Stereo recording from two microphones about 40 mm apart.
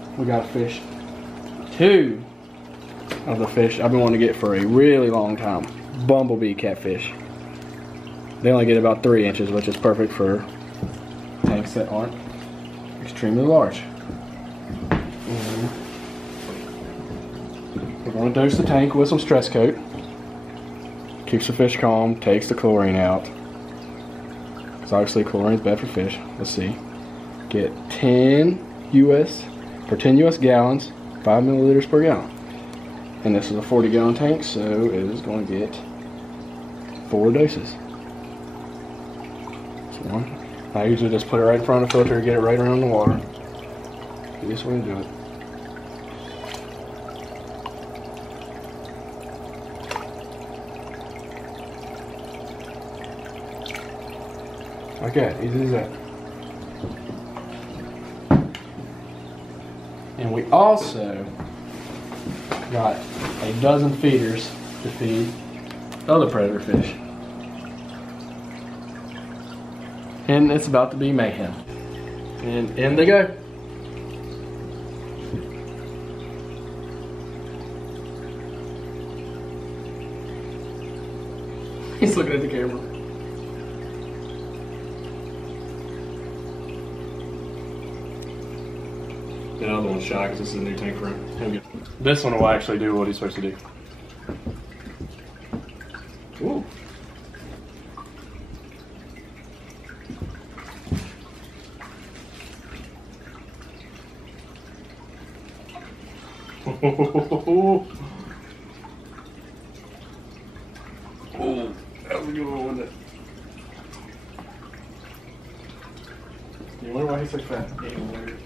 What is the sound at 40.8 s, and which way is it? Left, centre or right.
Speech, left.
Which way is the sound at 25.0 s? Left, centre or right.
Left.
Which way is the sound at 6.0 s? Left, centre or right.
Left.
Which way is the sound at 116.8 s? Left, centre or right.
Centre.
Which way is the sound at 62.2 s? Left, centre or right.
Centre.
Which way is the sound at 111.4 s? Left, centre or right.
Centre.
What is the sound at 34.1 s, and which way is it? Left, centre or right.
Speech, centre.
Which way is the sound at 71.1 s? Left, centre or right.
Centre.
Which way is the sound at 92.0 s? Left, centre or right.
Right.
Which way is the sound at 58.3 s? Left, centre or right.
Centre.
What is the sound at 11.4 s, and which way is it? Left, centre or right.
Speech, centre.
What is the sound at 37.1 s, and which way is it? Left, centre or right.
Speech, centre.